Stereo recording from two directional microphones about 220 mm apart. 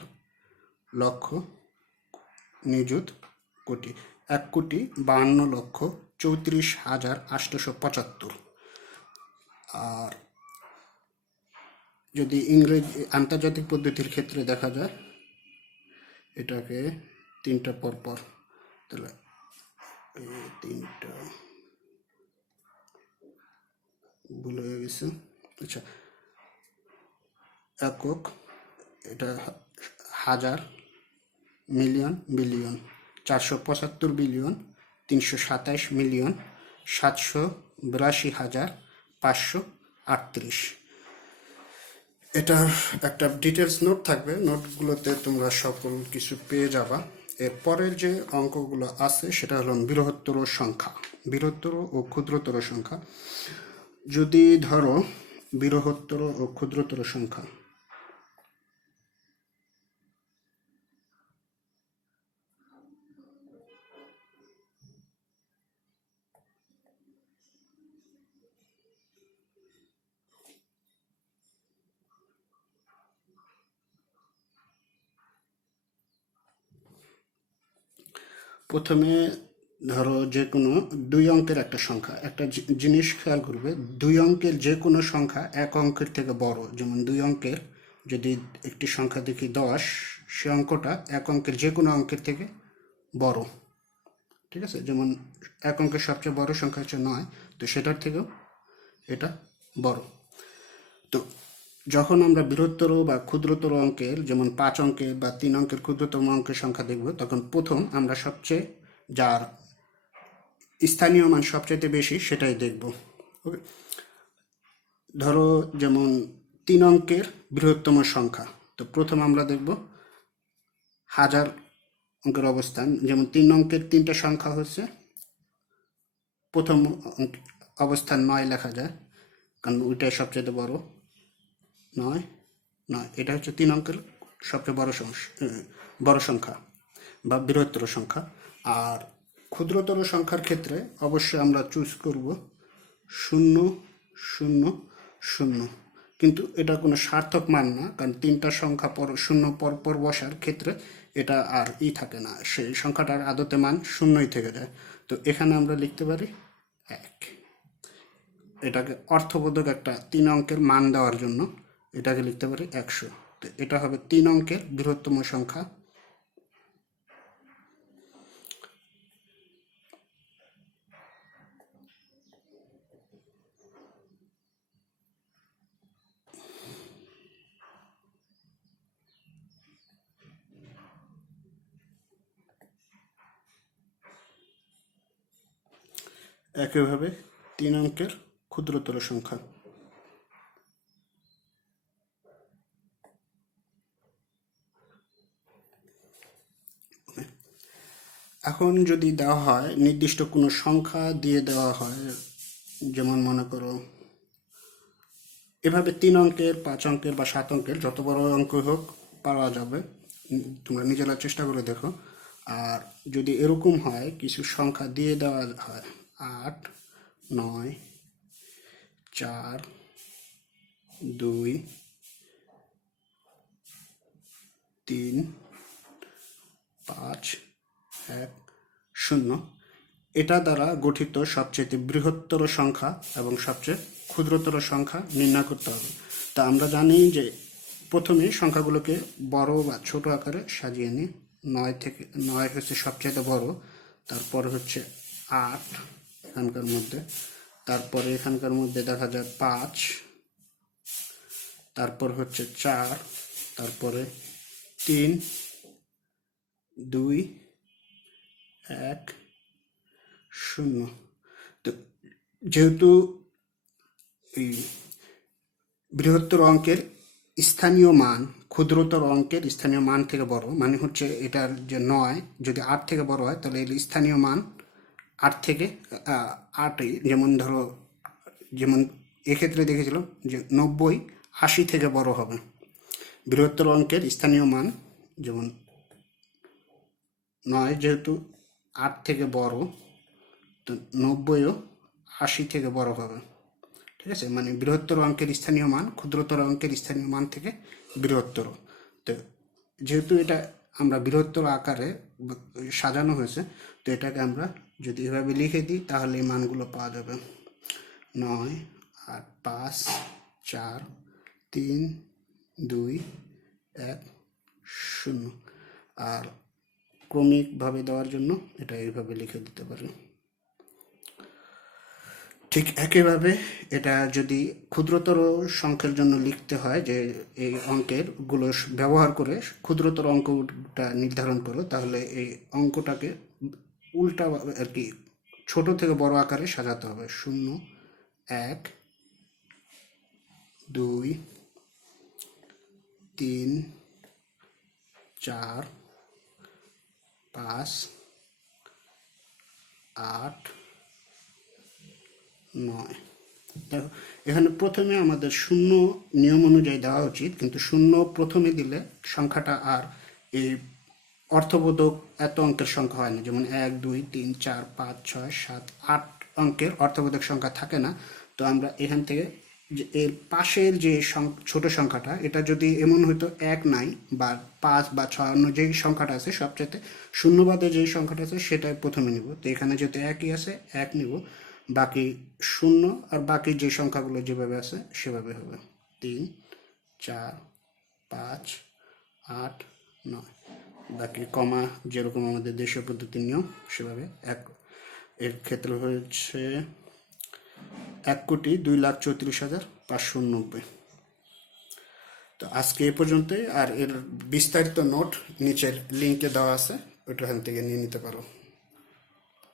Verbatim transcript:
লক্ষ নিযুত কোটি, এক কোটি বাহান্ন লক্ষ চৌত্রিশ হাজার আটশোশো পঁচাত্তর। আর যদি ইংরেজি আন্তর্জাতিক পদ্ধতির ক্ষেত্রে দেখা যায়, এটাকে তিনটা পরপর, তাহলে তিনটা ভুল হয়ে গেছে। আচ্ছা, একক, এটা হাজার, মিলিয়ন, বিলিয়ন, চারশো পঁচাত্তর বিলিয়ন, তিনশো সাতাইশ মিলিয়ন, সাতশো বিরাশি হাজার পাঁচশো আটত্রিশ। এটা একটা ডিটেলস নোট থাকবে, নোটগুলোতে তোমরা সকল কিছু পেয়ে যাবা। এরপরের যে অঙ্কগুলো আছে সেটা হলো বৃহত্তর সংখ্যা, বৃহত্তর ও ক্ষুদ্রতর সংখ্যা। যদি ধরো বৃহত্তর ও ক্ষুদ্রতর সংখ্যা, প্রথমে ধরো যে কোনো দুই অঙ্কের একটা সংখ্যা, একটা জিনিস খেয়াল করবে, দুই অঙ্কের যে কোনো সংখ্যা এক অঙ্কের থেকে বড়। যেমন দুই অঙ্কের যদি একটি সংখ্যা দেখি দশ, সে অঙ্কটা এক অঙ্কের যে কোনো অঙ্কের থেকে বড়, ঠিক আছে। যেমন এক অঙ্কের সবচেয়ে বড় সংখ্যা হচ্ছে নয়, তো সেটার থেকেও এটা বড়। তো যখন আমরা বৃহত্তর বা ক্ষুদ্রতর অঙ্কের, যেমন পাঁচ অঙ্কের বা তিন অঙ্কের ক্ষুদ্রতম অঙ্কের সংখ্যা দেখব, তখন প্রথম আমরা সবচেয়ে যার স্থানীয় মান সবচাইতে বেশি সেটাই দেখব। ওকে, ধরো যেমন তিন অঙ্কের বৃহত্তম সংখ্যা, তো প্রথম আমরা দেখব হাজার অঙ্কের অবস্থান। যেমন তিন অঙ্কের তিনটা সংখ্যা হচ্ছে, প্রথম অবস্থান নয় লেখা যায়, কারণ ওইটাই সবচেয়ে বড়। নয় নয় এটা হচ্ছে তিন অঙ্কের সবচেয়ে বড় বড় সংখ্যা বা বৃহত্তর সংখ্যা। আর ক্ষুদ্রতর সংখ্যার ক্ষেত্রে অবশ্যই আমরা চুজ করব শূন্য শূন্য শূন্য, কিন্তু এটা কোনো সার্থক মান না, কারণ তিনটা সংখ্যা পর শূন্য পর পর বসার ক্ষেত্রে এটা আর ই থাকে না, সেই সংখ্যাটার আদতে মান শূন্যই থেকে যায়। তো এখানে আমরা লিখতে পারি এক। এটাকে অর্থবোধক একটা তিন অঙ্কের মান দেওয়ার জন্য এটাকে লিখতে পারি একশো। তো এটা হবে তিন অঙ্কের বৃহত্তম সংখ্যা। একইভাবে তিন অঙ্কের ক্ষুদ্রতর সংখ্যা। এখন যদি দেওয়া হয় নির্দিষ্ট কোনো সংখ্যা দিয়ে দেওয়া হয়, যেমন মনে করো এভাবে তিন অঙ্কের, পাঁচ অঙ্কের বা সাত অঙ্কের যত বড় অঙ্ক হোক পাওয়া যাবে, তোমরা নিজেরা চেষ্টা করে দেখো। আর যদি এরকম হয় কিছু সংখ্যা দিয়ে দেওয়া হয় আট, নয়, চার, দুই, তিন পাঁচ এক শূন্য এটা দ্বারা গঠিত সবচেয়ে বৃহত্তর সংখ্যা এবং সবচেয়ে ক্ষুদ্রতর সংখ্যা নির্ণয় করতে হবে। তা আমরা জানি যে প্রথমে সংখ্যাগুলোকে বড় বা ছোট আকারে সাজিয়ে নিই। নয় থেকে নয় হচ্ছে সবচেয়ে বড়, তারপরে হচ্ছে আট এখানকার মধ্যে, তারপরে এখানকার মধ্যে দেখা যায় পাঁচ, তারপর হচ্ছে চার, তারপরে তিন, দুই, এক, শূন্য। তো যেহেতু এই বৃহত্তর অঙ্কের স্থানীয় মান ক্ষুদ্রতর অঙ্কের স্থানীয় মান থেকে বড়, মানে হচ্ছে এটার যে নয় যদি আট থেকে বড় হয় তাহলে এর স্থানীয় মান আট থেকে আটই, যেমন ধরো যেমন এক্ষেত্রে দেখেছিলাম যে নব্বই আশি থেকে বড় হবে। বৃহত্তর অঙ্কের স্থানীয় মান যেমন নয় যেহেতু আট থেকে বড়, তো নব্বইও আশি থেকে বড় হবে। ঠিক আছে, মানে বৃহত্তর অঙ্কের স্থানীয় মান ক্ষুদ্রতর অঙ্কের স্থানীয় মান থেকে বৃহত্তর। তো যেহেতু এটা আমরা বৃহত্তর আকারে সাজানো হয়েছে, তো এটাকে আমরা যদি এভাবে লিখে দিই তাহলে এই মানগুলো পাওয়া যাবে। নয় আট পাঁচ চার তিন দুই এক শূন্য। আর ক্রমিকভাবে দেওয়ার জন্য এটা এইভাবে লিখে দিতে পারি। ঠিক একইভাবে এটা যদি ক্ষুদ্রতর সংখ্যার জন্য লিখতে হয় যে এই অঙ্কের গুলো ব্যবহার করে ক্ষুদ্রতর অঙ্কটা নির্ধারণ করো, তাহলে এই অঙ্কটাকে উল্টা আর কি ছোট থেকে বড় আকারে সাজাতে হবে। শূন্য এক দুই তিন চার পাঁচ আট নয়। দেখো এখানে প্রথমে আমাদের শূন্য নিয়ম অনুযায়ী দেওয়া উচিত, কিন্তু শূন্য প্রথমে দিলে সংখ্যাটা আর এই অর্থবোধক এত অঙ্কের সংখ্যা হয় না। যেমন এক দুই তিন চার পাঁচ ছয় সাত আট অঙ্কের অর্থবোধক সংখ্যা থাকে না। তো আমরা এখান থেকে যে এর পাশের যে ছোট সংখ্যাটা, এটা যদি এমন হয়তো এক নাই বা পাঁচ বা ছয় অন্য যেই সংখ্যাটা আছে সবচেয়ে শূন্য বাদে যেই সংখ্যাটা আছে সেটাই প্রথমে নিব। তো এখানে যেহেতু একই আছে এক নিব, বাকি শূন্য আর বাকি যে সংখ্যাগুলো যেভাবে আছে সেভাবে হবে। তিন চার পাঁচ আট নয়, বাকি কমা যেরকম আমাদের দেশীয় পদ্ধতির নিয়ম সেভাবে। এক এর ক্ষেত্রে হচ্ছে এক কোটি দুই লাখ চৌত্রিশ হাজার পাঁচশো নব্বই। তো আজকে এ পর্যন্তই। আর এর বিস্তারিত নোট নিচের লিঙ্কে দেওয়া আছে, ওইটা থেকে নিয়ে নিতে পারো।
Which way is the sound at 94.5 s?
50° left (ahead or behind).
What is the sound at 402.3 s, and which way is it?
Speech, 45° left (ahead or behind).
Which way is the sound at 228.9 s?
45° left (ahead or behind).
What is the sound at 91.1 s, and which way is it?
Speech, 45° left (ahead or behind).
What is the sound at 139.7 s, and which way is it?
Speech, 45° left (ahead or behind).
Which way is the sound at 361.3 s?
45° left (ahead or behind).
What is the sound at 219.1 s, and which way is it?
Speech, 45° left (ahead or behind).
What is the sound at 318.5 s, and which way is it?
Speech, 45° left (ahead or behind).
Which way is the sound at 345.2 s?
45° left (ahead or behind).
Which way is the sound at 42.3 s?
40° left (ahead or behind).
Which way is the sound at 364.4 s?
45° left (ahead or behind).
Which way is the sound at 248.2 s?
50° left (ahead or behind).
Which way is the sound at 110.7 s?
50° left (ahead or behind).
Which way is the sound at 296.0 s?
45° left (ahead or behind).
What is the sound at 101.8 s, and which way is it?
Speech, 45° left (ahead or behind).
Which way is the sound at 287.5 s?
45° left (ahead or behind).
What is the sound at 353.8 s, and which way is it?
Speech, 45° left (ahead or behind).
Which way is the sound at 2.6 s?
45° left (ahead or behind).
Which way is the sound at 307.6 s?
45° left (ahead or behind).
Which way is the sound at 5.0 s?
45° left (ahead or behind).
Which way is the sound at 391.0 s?
45° left (ahead or behind).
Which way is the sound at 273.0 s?
45° left (ahead or behind).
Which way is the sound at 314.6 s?
45° left (ahead or behind).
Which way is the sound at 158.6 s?
45° left (ahead or behind).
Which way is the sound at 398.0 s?
45° left (ahead or behind).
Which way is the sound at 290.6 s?
45° left (ahead or behind).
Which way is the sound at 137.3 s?
50° left (ahead or behind).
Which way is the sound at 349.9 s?
45° left (ahead or behind).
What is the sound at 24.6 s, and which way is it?
Speech, 45° left (ahead or behind).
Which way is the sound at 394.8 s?
45° left (ahead or behind).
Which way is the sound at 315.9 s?
45° left (ahead or behind).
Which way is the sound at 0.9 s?
45° left (ahead or behind).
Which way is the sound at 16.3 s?
45° left (ahead or behind).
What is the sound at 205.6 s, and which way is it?
Speech, 45° left (ahead or behind).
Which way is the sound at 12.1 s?
50° left (ahead or behind).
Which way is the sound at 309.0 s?
40° left (ahead or behind).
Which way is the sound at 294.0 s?
45° left (ahead or behind).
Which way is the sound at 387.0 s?
40° left (ahead or behind).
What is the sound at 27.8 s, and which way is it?
Speech, 45° left (ahead or behind).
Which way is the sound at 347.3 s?
45° left (ahead or behind).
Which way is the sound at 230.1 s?
45° left (ahead or behind).